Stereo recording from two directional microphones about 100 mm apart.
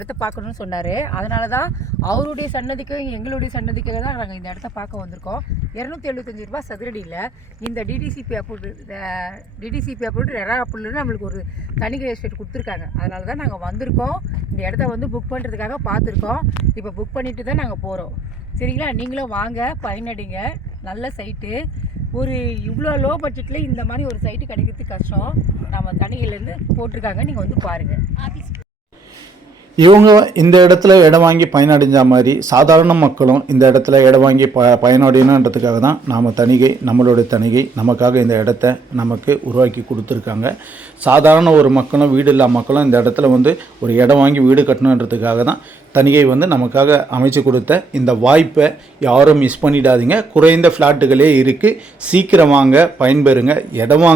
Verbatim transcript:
இடத்த பார்க்கணும்னு சொன்னார். அதனால தான் அவருடைய சன்னதிக்கும் எங்களுடைய சன்னதிக்காக தான் நாங்கள் இந்த இடத்த பார்க்க வந்திருக்கோம். இரநூத்தி எழுபத்தஞ்சி ரூபா சதுரடியில் இந்த DTCP approved DTCP approved RERA approved நம்மளுக்கு ஒரு தனி எஸ்டேட் கொடுத்துருக்காங்க. அதனால தான் நாங்கள் வந்திருக்கோம். இந்த இடத்த வந்து புக் பண்ணுறதுக்காக பார்த்துருக்கோம். இப்போ புக் பண்ணிட்டு தான் நாங்கள் போகிறோம். சரிங்களா, நீங்களும் வாங்க, பயனடைங்க. நல்ல சைட்டு. ஒரு இவ்வளோ லோ பட்ஜெட்டில் இந்த மாதிரி ஒரு சைட்டு கிடைக்கிறது கஷ்டம். நம்ம தனியிலேருந்து போட்டிருக்காங்க, நீங்கள் வந்து பாருங்கள். இவங்க இந்த இடத்துல இடம் வாங்கி பயனடைஞ்ச மாதிரி சாதாரண மக்களும் இந்த இடத்துல இடம் வாங்கி ப பயனடையணுன்றதுக்காக தான் நாம் தணிகை நம்மளோட தணிகை நமக்காக இந்த இடத்த நமக்கு உருவாக்கி கொடுத்துருக்காங்க. சாதாரண ஒரு மக்களும் வீடு இல்லாத மக்களும் இந்த இடத்துல வந்து ஒரு இடம் வாங்கி வீடு கட்டணுன்றதுக்காக தான் தணிகை வந்து நமக்காக அமைச்சு கொடுத்த இந்த வாய்ப்பை யாரும் மிஸ் பண்ணிடாதீங்க. குறைந்த ஃப்ளாட்டுகளே இருக்குது. சீக்கிரம் வாங்க, பயன்பெறுங்க. இடம் வாங்க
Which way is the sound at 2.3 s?
55° left (ahead or behind).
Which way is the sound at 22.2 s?
70° left (ahead or behind).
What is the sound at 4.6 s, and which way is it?
Speech, 30° left (ahead or behind).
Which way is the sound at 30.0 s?
40° right (ahead or behind).